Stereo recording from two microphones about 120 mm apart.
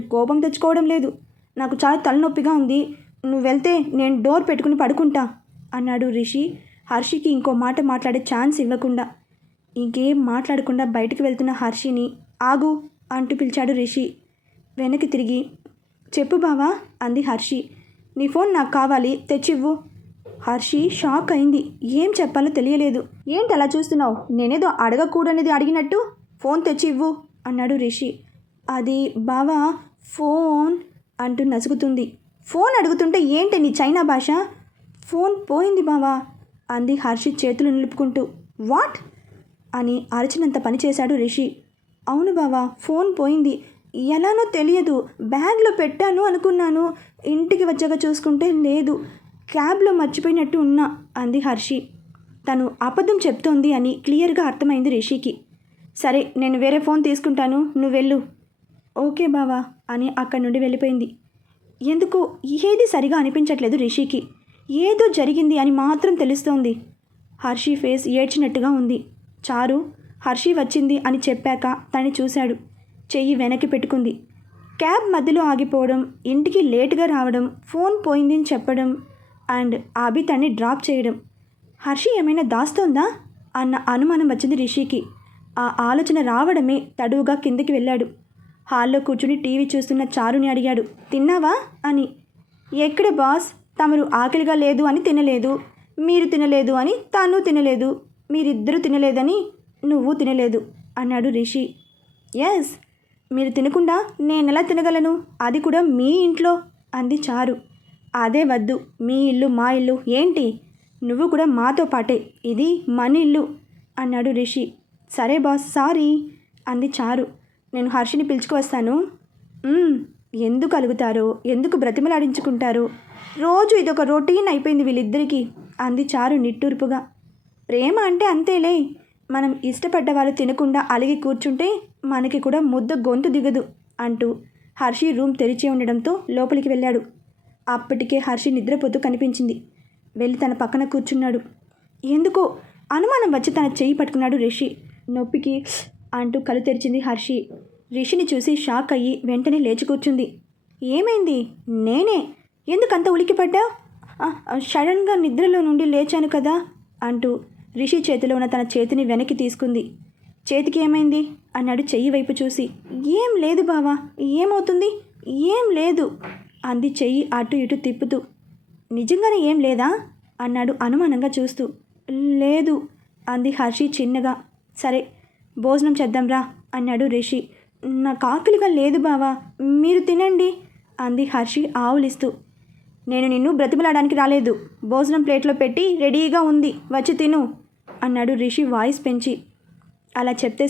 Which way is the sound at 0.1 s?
15° left (ahead or behind).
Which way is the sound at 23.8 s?
20° left (ahead or behind).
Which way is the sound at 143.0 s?
15° left (ahead or behind).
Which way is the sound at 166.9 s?
10° left (ahead or behind).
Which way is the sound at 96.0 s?
15° left (ahead or behind).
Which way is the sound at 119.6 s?
10° left (ahead or behind).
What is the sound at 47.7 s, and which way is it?
A woman's voice, 20° left (ahead or behind).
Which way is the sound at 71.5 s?
15° left (ahead or behind).